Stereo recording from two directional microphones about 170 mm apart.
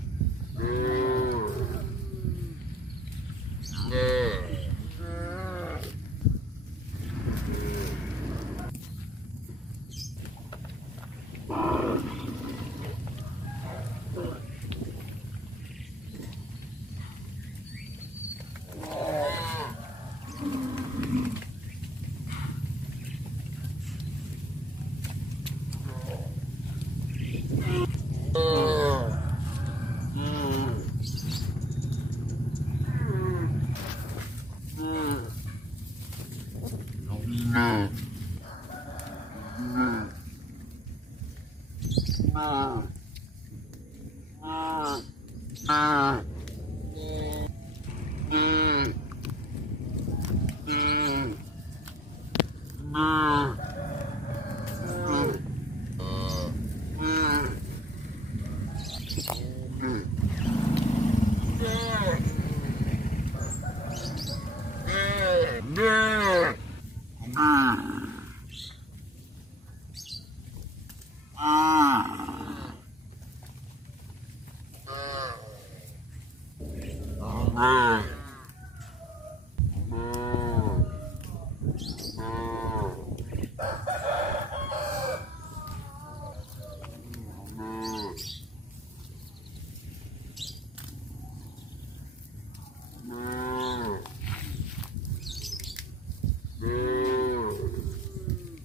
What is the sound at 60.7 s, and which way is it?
Vehicle, 40° left (ahead or behind).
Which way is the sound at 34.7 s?
65° left (ahead or behind).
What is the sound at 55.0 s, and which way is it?
Music, 45° right (ahead or behind).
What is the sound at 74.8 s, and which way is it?
Cattle, 20° right (ahead or behind).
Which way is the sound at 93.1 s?
50° left (ahead or behind).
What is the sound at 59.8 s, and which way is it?
Wild animals, 50° right (ahead or behind).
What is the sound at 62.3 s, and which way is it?
Vehicle, 60° left (ahead or behind).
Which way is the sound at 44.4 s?
15° right (ahead or behind).